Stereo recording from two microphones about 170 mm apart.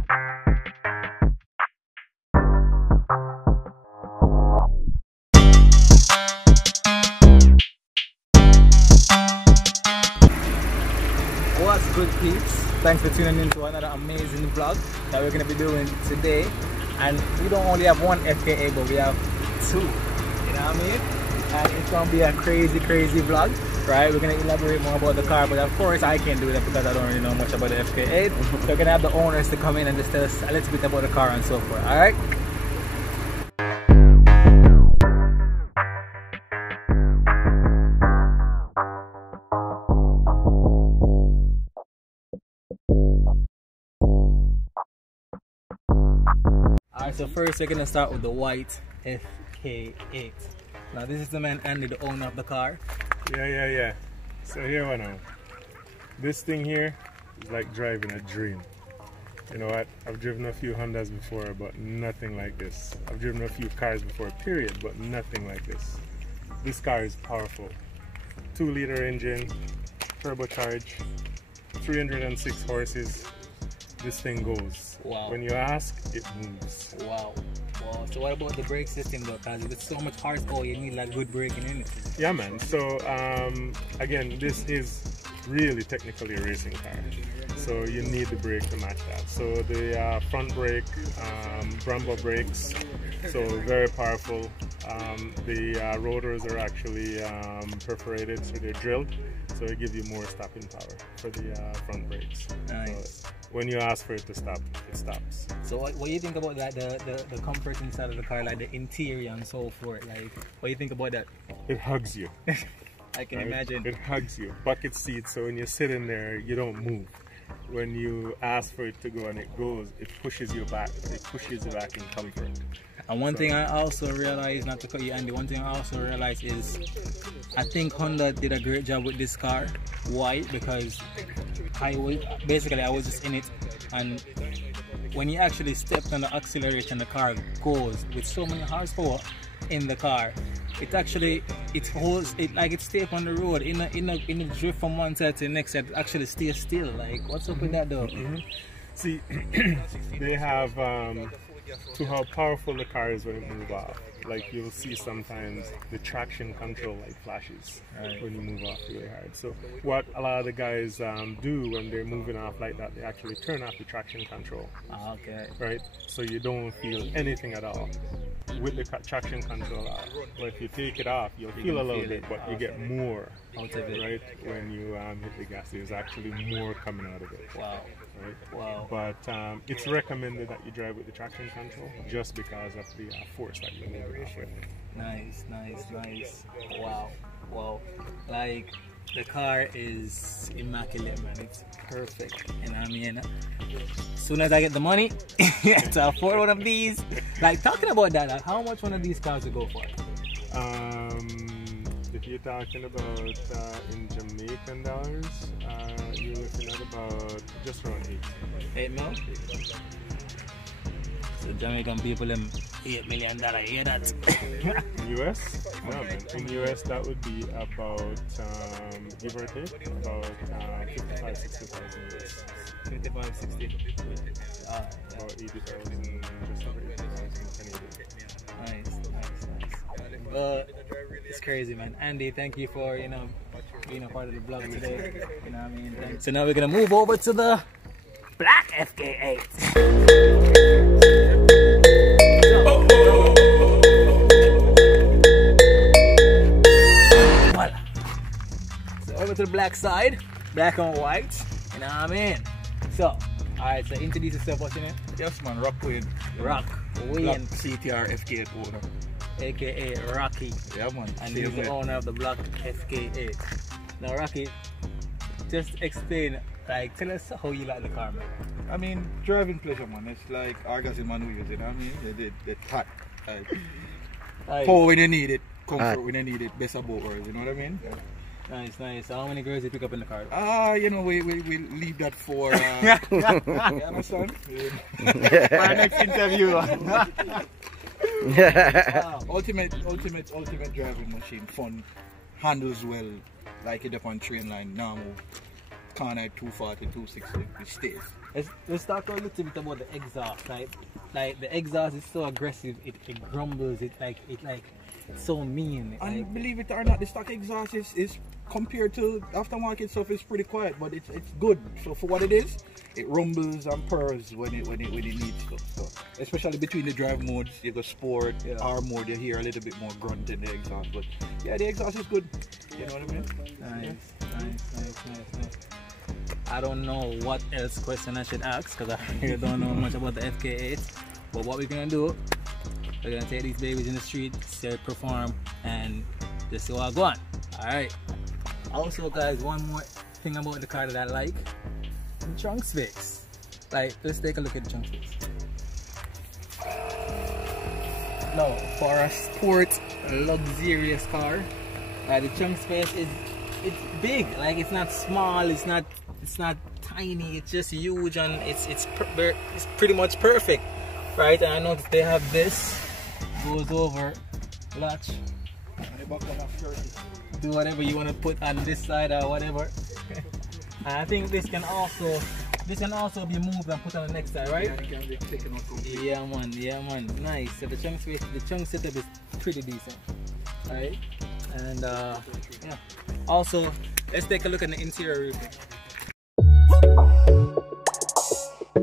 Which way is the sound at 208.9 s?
Centre (ahead or behind).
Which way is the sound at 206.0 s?
Centre (ahead or behind).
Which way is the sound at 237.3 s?
35° left (ahead or behind).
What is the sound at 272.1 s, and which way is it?
Speech, 55° left (ahead or behind).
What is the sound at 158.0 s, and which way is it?
Speech, 65° left (ahead or behind).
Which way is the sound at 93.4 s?
Centre (ahead or behind).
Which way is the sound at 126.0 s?
45° left (ahead or behind).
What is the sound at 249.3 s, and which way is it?
Speech, centre (ahead or behind).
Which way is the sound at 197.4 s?
45° left (ahead or behind).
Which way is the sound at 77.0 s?
Centre (ahead or behind).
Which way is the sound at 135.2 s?
45° left (ahead or behind).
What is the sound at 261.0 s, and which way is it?
Speech, 20° right (ahead or behind).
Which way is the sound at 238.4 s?
15° left (ahead or behind).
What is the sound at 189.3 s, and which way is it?
Speech, 45° left (ahead or behind).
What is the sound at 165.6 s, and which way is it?
Speech, 15° left (ahead or behind).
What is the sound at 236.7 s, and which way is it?
Speech, 10° left (ahead or behind).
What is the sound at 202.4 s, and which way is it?
Music, centre (ahead or behind).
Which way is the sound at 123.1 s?
60° left (ahead or behind).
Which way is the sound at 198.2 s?
Centre (ahead or behind).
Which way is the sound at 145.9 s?
50° left (ahead or behind).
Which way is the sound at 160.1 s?
10° left (ahead or behind).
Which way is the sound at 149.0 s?
15° left (ahead or behind).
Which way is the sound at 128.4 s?
45° left (ahead or behind).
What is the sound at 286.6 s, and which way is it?
Speech, 5° right (ahead or behind).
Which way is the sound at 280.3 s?
55° left (ahead or behind).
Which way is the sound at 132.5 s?
50° left (ahead or behind).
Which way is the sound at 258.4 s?
Centre (ahead or behind).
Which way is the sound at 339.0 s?
25° left (ahead or behind).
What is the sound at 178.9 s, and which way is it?
Speech, 5° right (ahead or behind).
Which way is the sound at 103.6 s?
Centre (ahead or behind).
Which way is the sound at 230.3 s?
50° left (ahead or behind).